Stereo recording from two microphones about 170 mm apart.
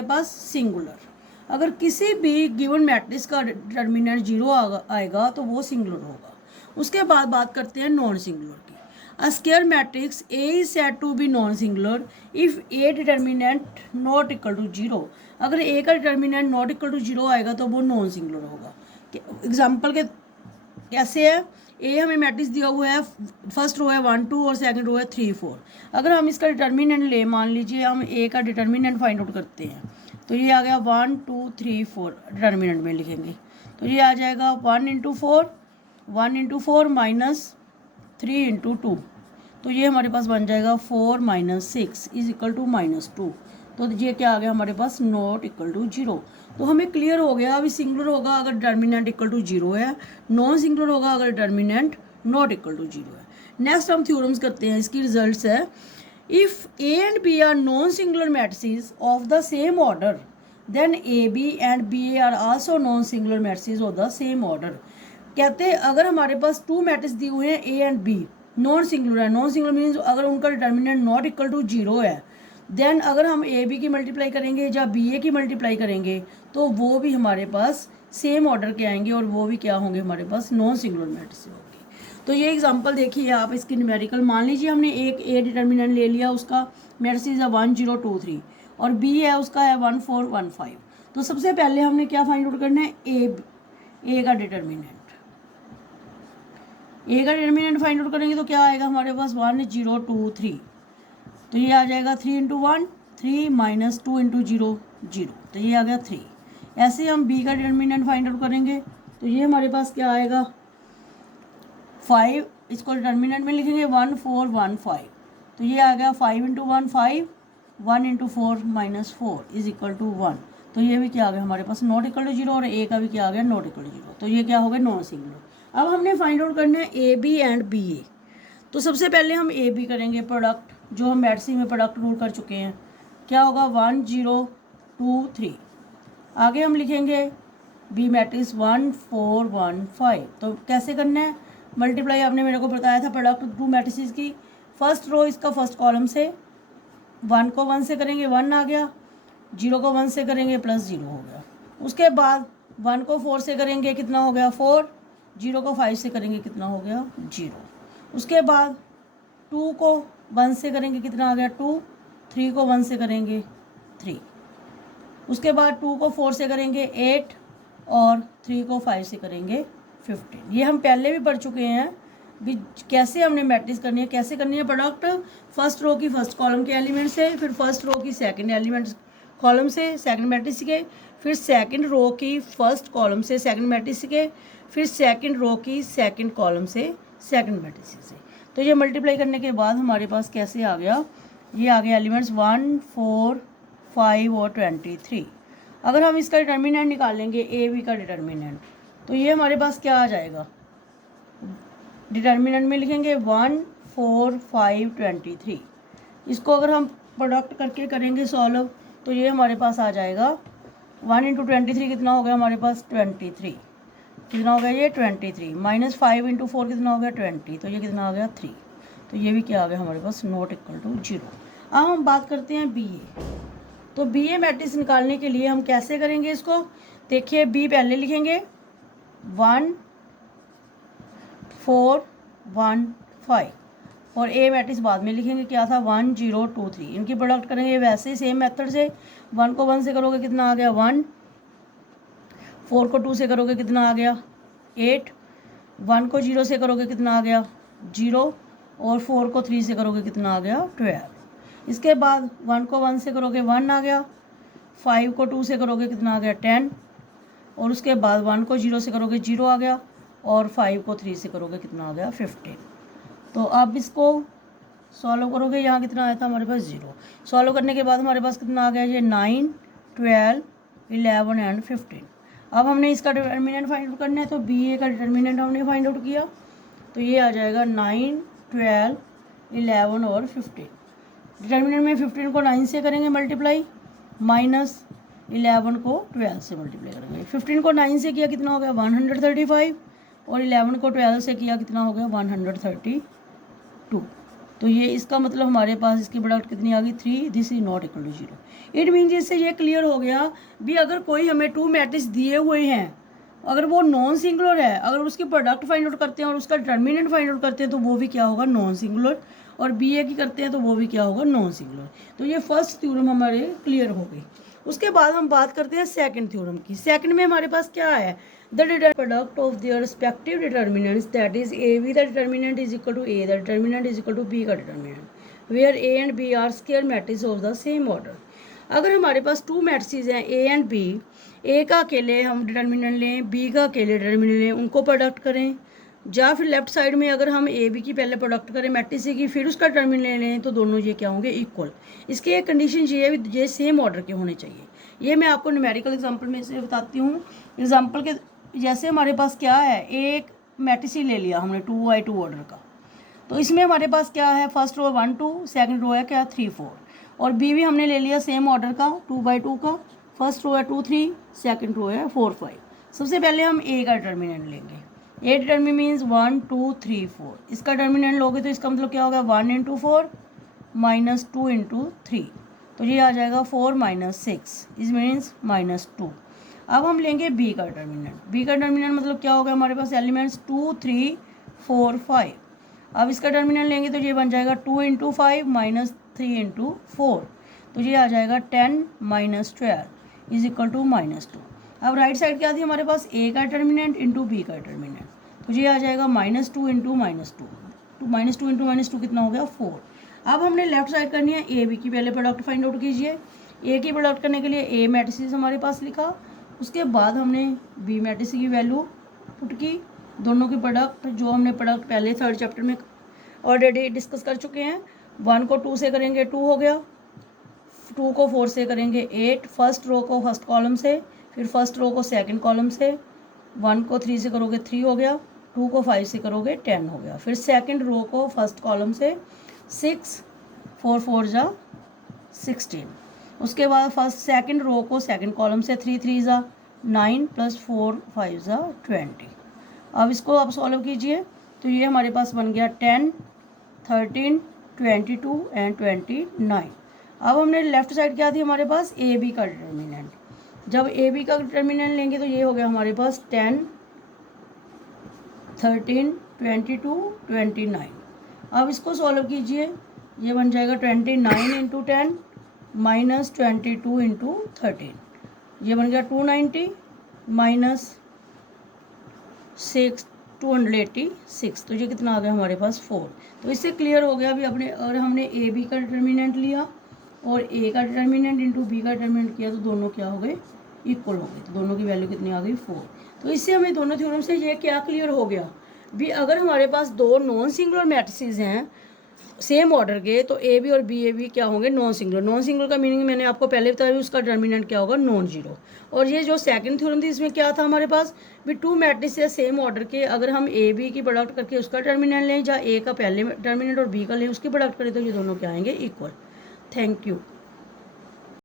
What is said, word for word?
पास singular. अगर किसी भी गिवन मैट्रिक्स का डिटर्मिनेंट जीरो आएगा तो वो सिंगुलर होगा। उसके बाद बात करते हैं नॉन सिंगुलर की। A square matrix A is said to be non singular if A determinant not equal to zero. अगर ए का determinant not equal to zero आएगा तो वो नॉन सिंगुलर होगा। एग्जाम्पल के कैसे है, ए हमें मैट्रिक्स दिया हुआ है, फर्स्ट रो है वन टू और सेकंड रो है थ्री फोर। अगर हम इसका डिटर्मिनेंट ले, मान लीजिए हम ए का डिटर्मिनेंट फाइंड आउट करते हैं, तो ये आ गया one two three four determinant में लिखेंगे, तो ये आ जाएगा one into four, one into four minus three into two, तो ये हमारे पास बन जाएगा four minus six is equal to minus two. तो ये क्या आ गया हमारे पास, नॉट इक्वल टू जीरो। तो हमें क्लियर हो गया अभी सिंगुलर होगा अगर डिटर्मिनेंट इक्वल टू जीरो है, नॉन सिंगुलर होगा अगर determinant not equal to zero है। नेक्स्ट हम थ्योरम्स करते हैं, इसकी रिजल्ट्स है if A and B are non singular matrices of the same order then A B and B A R also known singular matrices of the same order. कहते हैं अगर हमारे पास टू मैट्रिक्स दिए हुए हैं A and B, non singular है, non singular means अगर उनका determinant not equal to zero है, देन अगर हम ए बी की मल्टीप्लाई करेंगे या बी ए की मल्टीप्लाई करेंगे तो वो भी हमारे पास सेम ऑर्डर के आएंगे और वो भी क्या होंगे हमारे पास, नॉन सिंगुलर मैट्रिक्स होंगे। तो ये एग्जांपल देखिए आप इसकी न्यूमेरिकल, मान लीजिए हमने एक ए डिटर्मिनेंट ले लिया, उसका मैट्रिक्स है वन जीरो टू थ्री और बी है उसका है वन फोर वन फाइव। तो सबसे पहले हमने क्या फाइंड आउट करना है, ए ए का डिटर्मिनेंट। ए का डिटर्मिनेंट फाइंड आउट करेंगे तो क्या आएगा हमारे पास, वन जीरो टू थ्री, तो ये आ जाएगा three into one three minus two into zero zero, तो ये आ गया थ्री। ऐसे हम बी का डिटर्मिनेंट फाइंड आउट करेंगे तो ये हमारे पास क्या आएगा, फाइव, इसको डिटर्मिनेंट में लिखेंगे वन फोर वन फाइव, तो ये आ गया five into one five, one into four minus four is equal to one. तो ये भी क्या आ गया हमारे पास, नॉट इक्वल टू जीरो, और ए का भी क्या आ गया, नॉट इक्वल टू जीरो। तो ये क्या हो गया, नॉन सिंगुलर। अब हमने फाइंड आउट करना है ए बी एंड बी ए। तो सबसे पहले हम ए बी करेंगे प्रोडक्ट, जो हम मैट्रिक्स में प्रोडक्ट रूल कर चुके हैं। क्या होगा, वन जीरो टू थ्री। आगे हम लिखेंगे B matrix one four one five. तो कैसे करना है, मल्टीप्लाई आपने मेरे को बताया था प्रोडक्ट टू मैट्रिसेस की। फर्स्ट रो इसका फर्स्ट कॉलम से, वन को वन से करेंगे वन आ गया, जीरो को वन से करेंगे प्लस जीरो हो गया। उसके बाद वन को फोर से करेंगे कितना हो गया, फोर, जीरो को फाइव से करेंगे कितना हो गया, जीरो। उसके बाद टू को वन से करेंगे कितना आ गया, टू, थ्री को वन से करेंगे थ्री। उसके बाद टू को फोर से करेंगे एट और थ्री को फाइव से करेंगे फिफ्टीन। ये हम पहले भी पढ़ चुके हैं भी कैसे हमने मैट्रिक्स करनी है, कैसे करनी है प्रोडक्ट। फर्स्ट रो की फर्स्ट कॉलम के एलिमेंट से, फिर फर्स्ट रो की सेकंड एलिमेंट कॉलम से सेकंड मैट्रिक्स के, फिर सेकंड रो की फर्स्ट कॉलम से सेकंड मैट्रिक्स के, फिर सेकंड रो की सेकंड कॉलम से सेकंड मैट्रिक्स से। तो ये मल्टीप्लाई करने के बाद हमारे पास कैसे आ गया, ये आ गया एलिमेंट्स वन फोर फाइव और ट्वेंटी थ्री। अगर हम इसका डिटर्मिनेंट निकालेंगे, ए बी का डिटर्मिनेंट, तो ये हमारे पास क्या आ जाएगा, डिटर्मिनेंट में लिखेंगे one four five twenty three. इसको अगर हम प्रोडक्ट करके करेंगे सॉल्व, तो ये हमारे पास आ जाएगा वन इंटू ट्वेंटी थ्री कितना हो गया हमारे पास, ट्वेंटी थ्री। कितना हो गया ये, twenty three minus five into four कितना हो गया, ट्वेंटी, तो ये कितना आ गया, थ्री। तो ये भी क्या आ गया हमारे पास, नॉट इक्वल टू जीरो। अब हम बात करते हैं बी ए। तो बी ए मैट्रिक्स निकालने के लिए हम कैसे करेंगे इसको, देखिए बी पहले लिखेंगे वन फोर वन फाइव और ए मैट्रिक्स बाद में लिखेंगे, क्या था, वन जीरो टू थ्री। इनकी प्रोडक्ट करेंगे वैसे ही सेम मेथड से, वन को वन से करोगे कितना आ गया, वन, फोर को टू से करोगे कितना आ गया, एट, वन को जीरो से करोगे कितना आ गया, जीरो, और फोर को थ्री से करोगे कितना आ गया, ट्वेल्व। इसके बाद वन को वन से करोगे वन आ गया, फाइव को टू से करोगे कितना आ गया टेन, और उसके बाद वन को जीरो से करोगे जीरो आ गया, और फाइव को थ्री से करोगे कितना आ गया फिफ्टीन। तो अब इसको सॉल्व करोगे, यहाँ कितना आया था हमारे पास ज़ीरो। सॉल्व करने के बाद हमारे पास कितना आ गया ये nine, twelve, eleven and fifteen. अब हमने इसका डिटर्मिनेंट फाइंड आउट करना है, तो बी ए का डिटर्मिनेंट हमने फाइंड आउट किया, तो ये आ जाएगा नाइन, ट्वेल्व, इलेवन और फिफ्टीन। डिटर्मिनेंट में फिफ्टीन को नाइन से करेंगे मल्टीप्लाई, माइनस इलेवन को ट्वेल्व से मल्टीप्लाई करेंगे। फिफ्टीन को नाइन से किया कितना हो गया वन हंड्रेड थर्टी फाइव, और इलेवन को ट्वेल्व से किया कितना हो गया वन हंड्रेड थर्टी टू। तो ये इसका मतलब हमारे पास इसकी प्रोडक्ट कितनी आ गई three, this is not equal to zero. It means इससे ये क्लियर हो गया भी अगर कोई हमें टू मैट्रिक्स दिए हुए हैं, अगर वो नॉन सिंगुलर है, अगर उसकी प्रोडक्ट फाइंड आउट करते हैं और उसका डिटर्मिनेंट फाइंड आउट करते हैं तो वो भी क्या होगा नॉन सिंगुलर, और बी ए की करते हैं तो वो भी क्या होगा नॉन सिंगुलर। तो ये फर्स्ट थ्योरम हमारे क्लियर हो गई। उसके बाद हम बात करते हैं सेकंड थ्योरम की। सेकंड में हमारे पास क्या है, the product of their respective determinants, that is A be the determinant is equal to A the determinant is equal to be का determinant, where A and B are square matrix of the same order. अगर हमारे पास to matrices हैं A and B, ए का अकेले हम determinant लें, B का अकेले डिटर्मिनेंट लें, उनको प्रोडक्ट करें, या फिर लेफ्ट साइड में अगर हम ए बी की पहले प्रोडक्ट करें मैट्रिक्स की, फिर उसका डिटर्मिनेंट लें, तो दोनों ये क्या होंगे इक्वल। इसकी एक कंडीशन ये है ये सेम ऑर्डर के होने चाहिए। ये मैं आपको न्यूमेरिकल एग्जांपल में से बताती हूँ। एग्जांपल के जैसे हमारे पास क्या है, एक मैट्रिक्स ले लिया हमने टू बाई टू ऑर्डर का, तो इसमें हमारे पास क्या है first row one two, second row है क्या थ्री फोर, और बी भी हमने ले लिया सेम ऑर्डर का टू बाई टू का, फर्स्ट रो है टू थ्री, सेकंड रो है फोर फाइव। सबसे पहले हम ए का डिटर्मिनेंट लेंगे, ए determinant means one two three four, इसका डिटर्मिनेंट लोगे तो इसका मतलब क्या होगा one into four minus two into three, तो ये आ जाएगा four minus six is means minus two. अब हम लेंगे बी का डिटर्मिनेंट, बी का डिटर्मिनेंट मतलब क्या होगा हमारे पास elements to three four five. अब इसका डिटर्मिनेंट लेंगे तो ये बन जाएगा two into five minus three into four, तो ये आ जाएगा ten minus twelve is equal to minus two. अब राइट साइड क्या थी हमारे पास ए का डिटर्मिनेंट इंटू बी का डिटर्मिनेंट, तो ये आ जाएगा minus two into minus two, to minus two into minus two कितना हो गया फोर। अब हमने लेफ्ट साइड करनी है ए बी की, पहले प्रोडक्ट फाइंड आउट कीजिए। ए की प्रोडक्ट करने के लिए ए मैट्रिसेस हमारे पास लिखा, उसके बाद हमने बी मैट्रिक्स की वैल्यू पुट की, दोनों की प्रोडक्ट जो हमने प्रोडक्ट पहले थर्ड चैप्टर में ऑलरेडी डिस्कस कर चुके हैं। वन को टू से करेंगे टू हो गया, टू को फोर से करेंगे एट, फर्स्ट रो को फर्स्ट कॉलम से, फिर फर्स्ट रो को सेकंड कॉलम से, वन को थ्री से करोगे थ्री हो गया, टू को फाइव से करोगे टेन हो गया, फिर सेकंड रो को फर्स्ट कॉलम से सिक्स, फोर फोर जा सिक्सटीन, उसके बाद फर्स्ट सेकंड रो को सेकंड कॉलम से थ्री थ्री ज़ा नाइन प्लस फोर फाइव ज़ा ट्वेंटी। अब इसको आप सॉल्व कीजिए तो ये हमारे पास बन गया ten, thirteen, twenty two and twenty nine. अब हमने लेफ्ट साइड क्या थी हमारे पास ए बी का डिटर्मिनेंट, जब ए बी का डिटर्मिनेंट लेंगे तो ये हो गया हमारे पास ten, thirteen, twenty two, twenty nine. अब इसको सॉल्व कीजिए, ये बन जाएगा twenty nine into ten minus twenty two into thirteen, ये बन गया to ninety minus six two hundred eighty six, तो ये कितना आ गया हमारे पास फोर। तो इससे क्लियर हो गया अभी अपने, अगर हमने ए बी का डिटर्मिनेंट लिया और ए का डिटर्मिनेंट इंटू बी का डिटर्मिनेंट किया तो दोनों क्या हो गए इक्वल हो गए, तो दोनों की वैल्यू कितनी आ गई फोर। तो इससे हमें दोनों थ्योरम से ये क्या क्लियर हो गया भी, अगर हमारे पास दो नॉन सिंगुलर मैट्रिसेस हैं सेम ऑर्डर के, तो ए बी और बी ए बी क्या होंगे नॉन सिंगुलर। नॉन सिंगुलर का मीनिंग मैंने आपको पहले बताया, उसका डिटर्मिनेंट क्या होगा नॉन जीरो। और ये जो सेकंड थ्योरम थी इसमें क्या था हमारे पास भी, टू मैट्रिसेस सेम ऑर्डर के, अगर हम ए बी की प्रोडक्ट करके उसका डिटर्मिनेंट लें, या ए का पहले डिटर्मिनेंट और बी का लें उसकी प्रोडक्ट करें, तो ये दोनों क्या आएंगे इक्वल। Thank you.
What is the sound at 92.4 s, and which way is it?
A woman's voice, 70° left (ahead or behind).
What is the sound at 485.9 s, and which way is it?
A woman's voice, 70° left (ahead or behind).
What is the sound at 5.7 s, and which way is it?
A woman's voice, 70° left (ahead or behind).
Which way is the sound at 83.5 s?
50° left (ahead or behind).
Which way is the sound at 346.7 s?
50° left (ahead or behind).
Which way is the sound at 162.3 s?
70° left (ahead or behind).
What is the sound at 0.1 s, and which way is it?
A woman's voice, 70° left (ahead or behind).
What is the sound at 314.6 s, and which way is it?
A woman's voice, 50° left (ahead or behind).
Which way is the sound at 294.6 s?
70° left (ahead or behind).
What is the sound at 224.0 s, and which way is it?
A woman's voice, 65° left (ahead or behind).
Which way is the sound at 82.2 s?
65° left (ahead or behind).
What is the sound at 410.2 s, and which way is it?
Speech, 70° left (ahead or behind).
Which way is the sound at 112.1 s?
70° left (ahead or behind).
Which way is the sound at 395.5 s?
70° left (ahead or behind).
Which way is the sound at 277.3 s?
70° left (ahead or behind).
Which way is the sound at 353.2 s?
55° left (ahead or behind).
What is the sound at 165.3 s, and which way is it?
A woman's voice, 75° left (ahead or behind).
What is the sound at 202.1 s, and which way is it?
A woman's voice, 70° left (ahead or behind).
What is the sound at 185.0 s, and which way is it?
A woman's voice, 55° left (ahead or behind).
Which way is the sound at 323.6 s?
65° left (ahead or behind).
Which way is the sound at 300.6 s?
65° left (ahead or behind).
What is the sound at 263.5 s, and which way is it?
A woman's voice, 65° left (ahead or behind).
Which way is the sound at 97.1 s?
70° left (ahead or behind).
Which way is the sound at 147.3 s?
70° left (ahead or behind).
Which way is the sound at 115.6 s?
75° left (ahead or behind).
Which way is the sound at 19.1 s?
65° left (ahead or behind).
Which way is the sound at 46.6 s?
75° left (ahead or behind).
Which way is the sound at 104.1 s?
70° left (ahead or behind).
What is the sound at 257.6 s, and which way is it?
Speech, 65° left (ahead or behind).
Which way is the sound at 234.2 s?
70° left (ahead or behind).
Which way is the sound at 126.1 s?
75° left (ahead or behind).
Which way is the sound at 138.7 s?
70° left (ahead or behind).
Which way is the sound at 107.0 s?
70° left (ahead or behind).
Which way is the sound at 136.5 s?
75° left (ahead or behind).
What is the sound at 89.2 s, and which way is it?
A woman's voice, 75° left (ahead or behind).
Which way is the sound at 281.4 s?
70° left (ahead or behind).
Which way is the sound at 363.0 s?
55° left (ahead or behind).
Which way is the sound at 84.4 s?
75° left (ahead or behind).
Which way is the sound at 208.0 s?
50° left (ahead or behind).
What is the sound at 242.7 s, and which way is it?
A woman's voice, 65° left (ahead or behind).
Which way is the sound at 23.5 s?
65° left (ahead or behind).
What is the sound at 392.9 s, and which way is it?
Speech, 65° left (ahead or behind).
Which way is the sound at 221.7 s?
70° left (ahead or behind).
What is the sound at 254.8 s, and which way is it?
Speech, 65° left (ahead or behind).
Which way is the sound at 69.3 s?
70° left (ahead or behind).